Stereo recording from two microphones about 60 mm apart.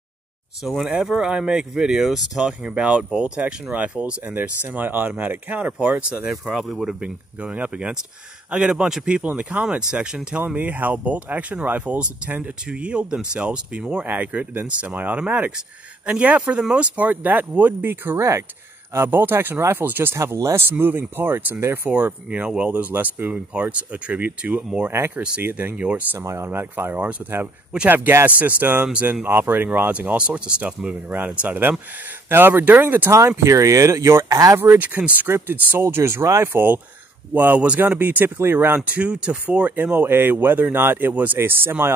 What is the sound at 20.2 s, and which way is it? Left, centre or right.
Speech, right.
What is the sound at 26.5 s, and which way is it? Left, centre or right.
Speech, right.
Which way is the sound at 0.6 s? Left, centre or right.
Centre.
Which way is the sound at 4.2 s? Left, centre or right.
Right.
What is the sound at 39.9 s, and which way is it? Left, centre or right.
Speech, right.